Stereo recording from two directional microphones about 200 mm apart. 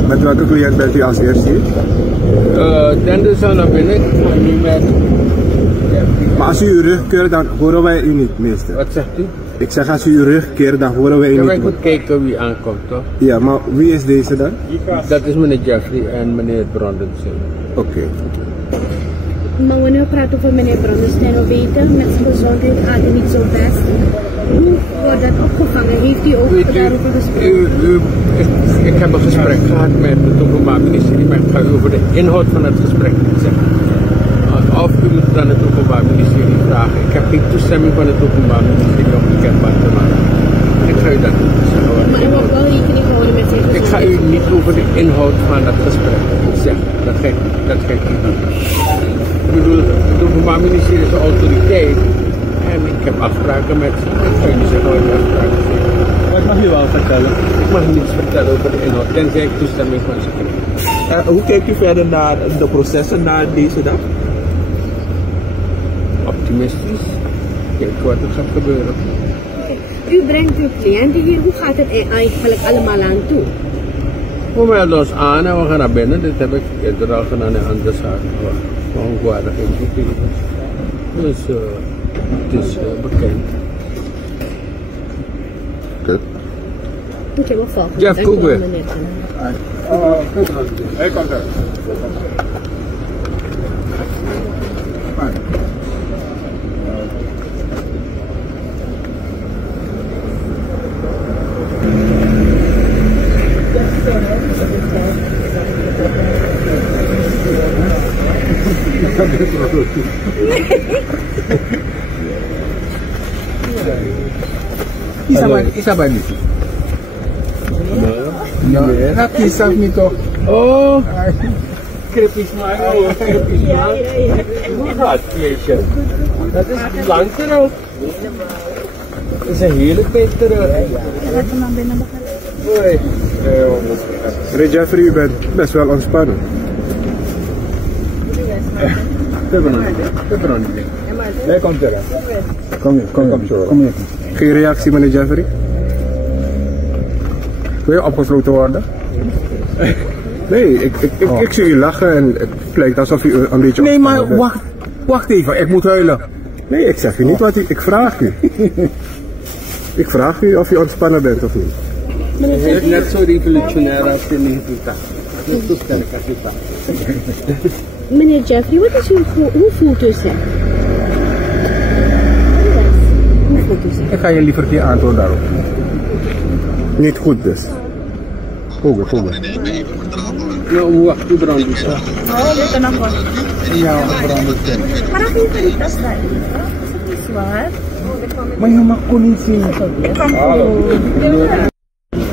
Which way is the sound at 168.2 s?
30° left (ahead or behind).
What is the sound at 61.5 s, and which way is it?
Speech, 50° left (ahead or behind).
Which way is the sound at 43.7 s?
Centre (ahead or behind).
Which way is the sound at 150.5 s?
10° right (ahead or behind).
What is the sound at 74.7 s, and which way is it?
Speech, centre (ahead or behind).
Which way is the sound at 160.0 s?
10° right (ahead or behind).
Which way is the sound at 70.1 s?
50° left (ahead or behind).